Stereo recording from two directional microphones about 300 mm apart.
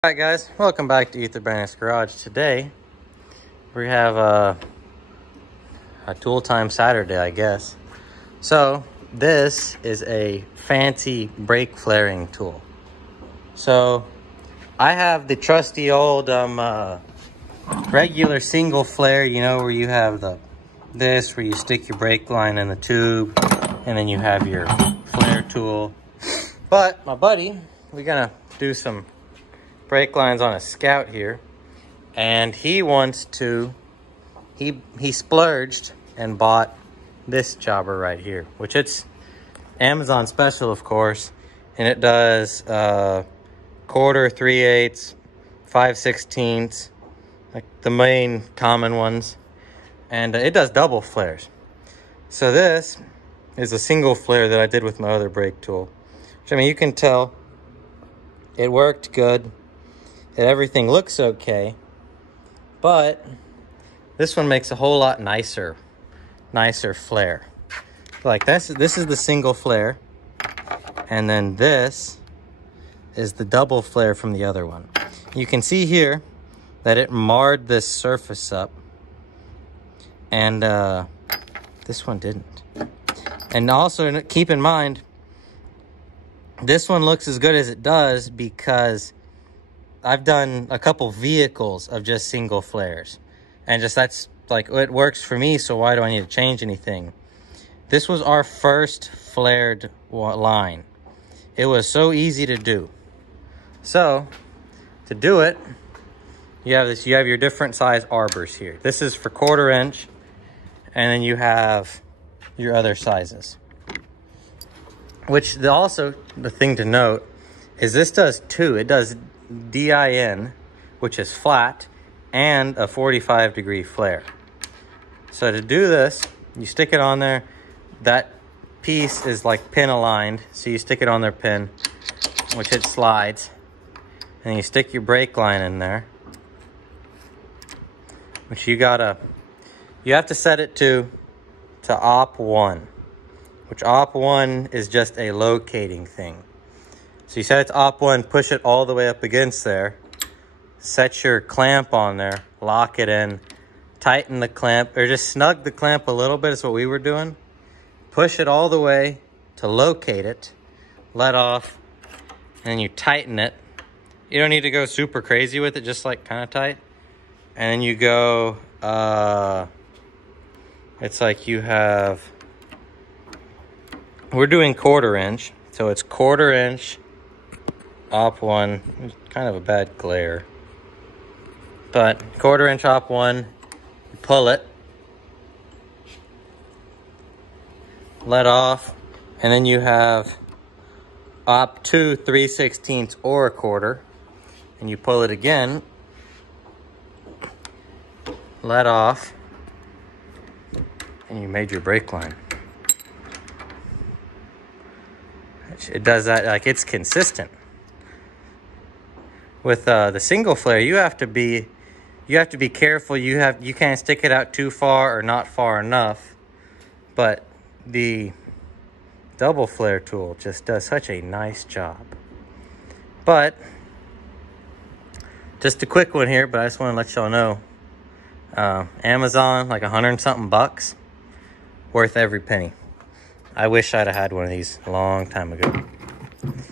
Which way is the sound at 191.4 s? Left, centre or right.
Centre.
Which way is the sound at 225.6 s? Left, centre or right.
Centre.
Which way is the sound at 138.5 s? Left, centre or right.
Centre.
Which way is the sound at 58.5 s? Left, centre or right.
Centre.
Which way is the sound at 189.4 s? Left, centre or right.
Centre.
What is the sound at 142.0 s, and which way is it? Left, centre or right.
A man's voice, centre.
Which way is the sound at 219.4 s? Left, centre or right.
Centre.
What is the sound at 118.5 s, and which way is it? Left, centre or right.
Speech, centre.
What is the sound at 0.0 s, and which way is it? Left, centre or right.
Speech, centre.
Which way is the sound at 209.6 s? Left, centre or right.
Centre.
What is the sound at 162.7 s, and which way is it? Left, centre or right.
Speech, centre.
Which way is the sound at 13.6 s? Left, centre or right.
Centre.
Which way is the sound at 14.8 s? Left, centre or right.
Centre.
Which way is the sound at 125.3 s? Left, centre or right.
Centre.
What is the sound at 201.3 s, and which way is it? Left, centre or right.
Speech, centre.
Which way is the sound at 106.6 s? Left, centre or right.
Centre.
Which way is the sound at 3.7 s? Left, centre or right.
Centre.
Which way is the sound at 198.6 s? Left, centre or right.
Centre.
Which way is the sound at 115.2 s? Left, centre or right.
Centre.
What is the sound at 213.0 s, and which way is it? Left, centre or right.
Speech, centre.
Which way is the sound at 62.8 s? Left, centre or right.
Centre.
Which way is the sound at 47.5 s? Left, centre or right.
Centre.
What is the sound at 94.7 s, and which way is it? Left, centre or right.
Speech, centre.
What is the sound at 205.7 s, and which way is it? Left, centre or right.
Speech, centre.